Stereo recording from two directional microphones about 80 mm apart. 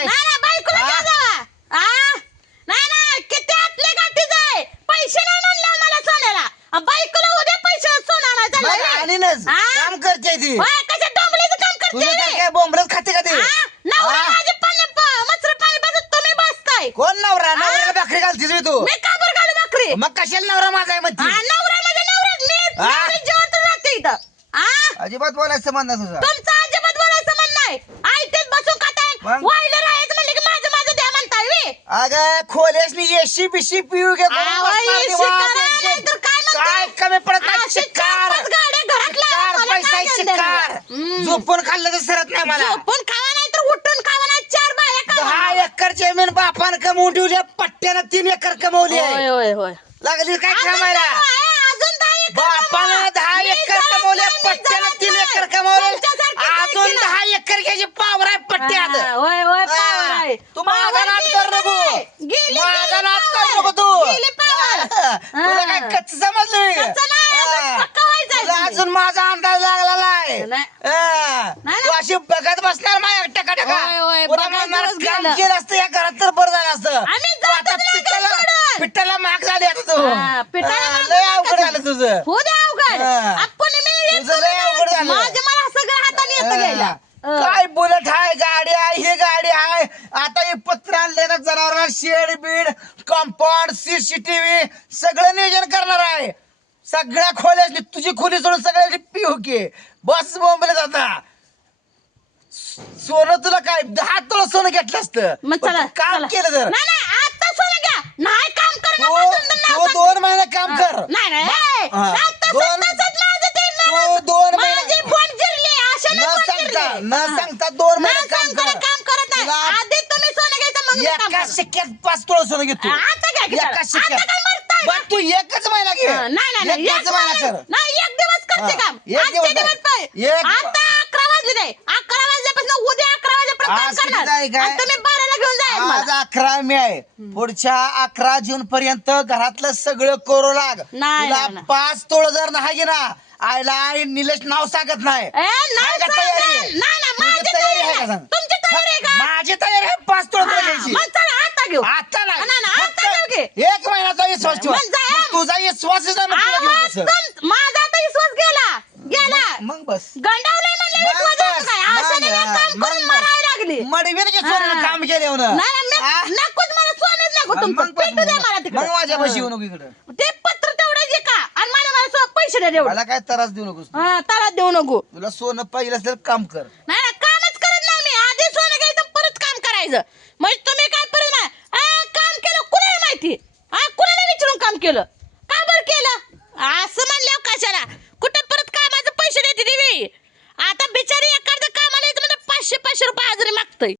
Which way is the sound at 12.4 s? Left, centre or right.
Right.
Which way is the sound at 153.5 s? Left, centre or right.
Right.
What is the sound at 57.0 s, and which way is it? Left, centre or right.
A woman's voice, centre.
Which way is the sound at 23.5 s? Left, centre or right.
Centre.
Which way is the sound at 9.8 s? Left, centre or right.
Right.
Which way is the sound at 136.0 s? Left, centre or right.
Right.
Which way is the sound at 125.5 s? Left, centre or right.
Right.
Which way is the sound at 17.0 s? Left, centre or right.
Right.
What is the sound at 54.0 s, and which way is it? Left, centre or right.
A woman's voice, centre.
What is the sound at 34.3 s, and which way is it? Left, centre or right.
Speech, centre.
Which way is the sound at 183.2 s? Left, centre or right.
Centre.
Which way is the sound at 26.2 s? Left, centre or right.
Centre.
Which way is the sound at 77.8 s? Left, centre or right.
Centre.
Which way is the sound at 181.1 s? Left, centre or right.
Right.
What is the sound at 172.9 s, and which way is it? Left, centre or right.
A man's voice, centre.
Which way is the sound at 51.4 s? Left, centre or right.
Left.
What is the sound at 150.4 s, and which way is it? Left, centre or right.
Speech, centre.